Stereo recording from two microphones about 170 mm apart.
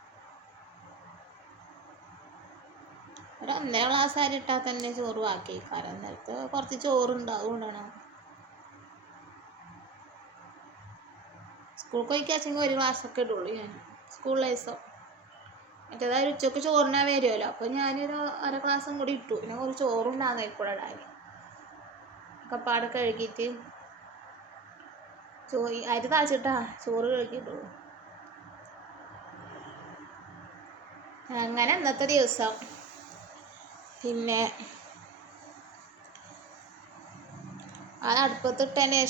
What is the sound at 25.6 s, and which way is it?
A woman's voice, 15° right (ahead or behind).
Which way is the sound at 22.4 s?
15° right (ahead or behind).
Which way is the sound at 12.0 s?
30° right (ahead or behind).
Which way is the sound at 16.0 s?
40° right (ahead or behind).